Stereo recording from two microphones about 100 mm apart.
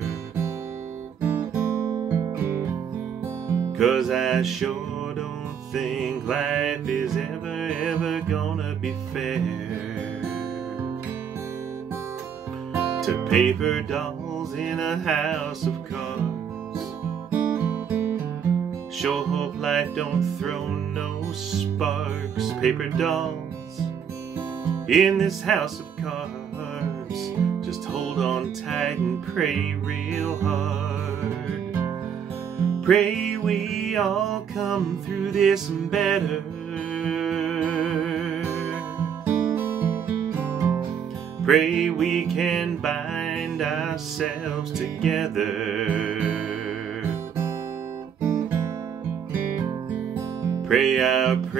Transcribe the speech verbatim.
'Cause I sure don't think life is ever, ever gonna be fair to paper dolls in a house of cards. Sure hope life don't throw no sparks. Paper dolls in this house of cards, just hold on tight and pray real hard. Pray we all come through this better. Pray we can bind ourselves together. Pray our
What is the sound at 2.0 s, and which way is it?
Music, 20° right (ahead or behind).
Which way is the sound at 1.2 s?
20° right (ahead or behind).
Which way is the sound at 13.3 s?
Centre (ahead or behind).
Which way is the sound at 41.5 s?
Centre (ahead or behind).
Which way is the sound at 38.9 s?
20° right (ahead or behind).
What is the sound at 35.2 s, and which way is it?
Music, 5° right (ahead or behind).